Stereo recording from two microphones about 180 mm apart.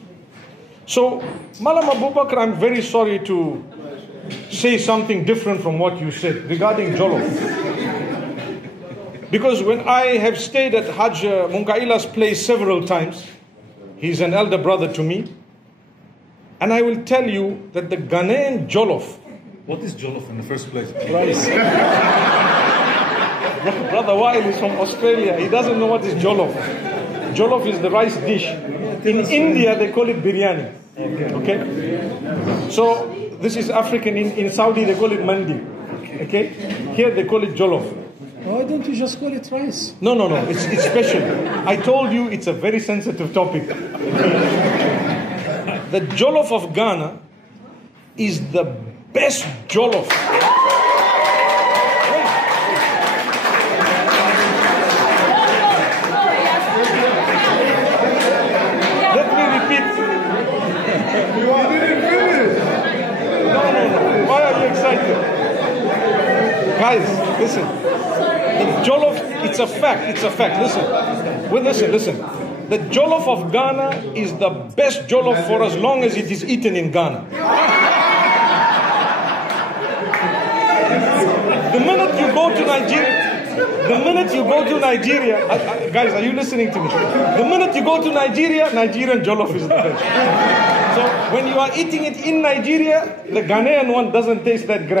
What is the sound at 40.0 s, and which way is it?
A man's voice, centre (ahead or behind).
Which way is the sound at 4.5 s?
5° right (ahead or behind).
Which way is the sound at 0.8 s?
Centre (ahead or behind).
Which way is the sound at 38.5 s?
45° right (ahead or behind).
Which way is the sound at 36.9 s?
10° left (ahead or behind).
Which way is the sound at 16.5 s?
Centre (ahead or behind).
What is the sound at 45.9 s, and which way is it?
A man's voice, centre (ahead or behind).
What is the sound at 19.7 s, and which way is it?
Speech, 50° left (ahead or behind).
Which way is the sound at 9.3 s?
Centre (ahead or behind).